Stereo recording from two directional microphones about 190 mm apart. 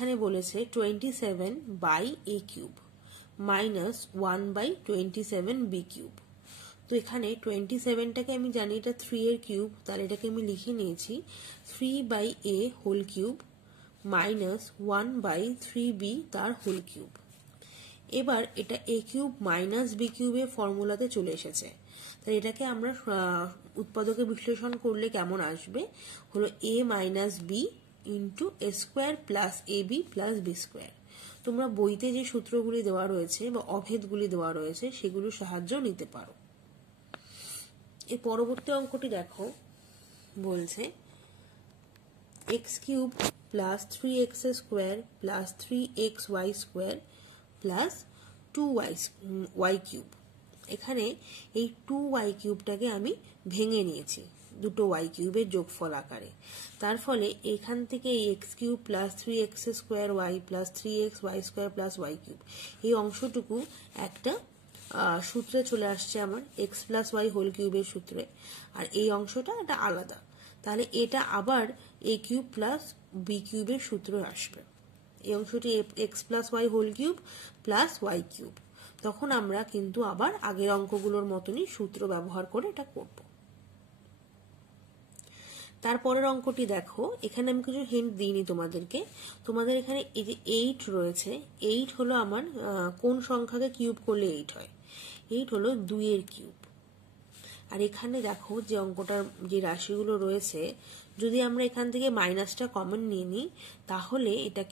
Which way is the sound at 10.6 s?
20° right (ahead or behind).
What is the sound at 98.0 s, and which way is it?
Speech, 30° right (ahead or behind).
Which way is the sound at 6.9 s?
35° right (ahead or behind).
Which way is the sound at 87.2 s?
35° right (ahead or behind).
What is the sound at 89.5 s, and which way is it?
Speech, 35° right (ahead or behind).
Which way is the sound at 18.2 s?
25° right (ahead or behind).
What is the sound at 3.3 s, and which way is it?
Speech, 30° right (ahead or behind).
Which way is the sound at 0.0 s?
30° right (ahead or behind).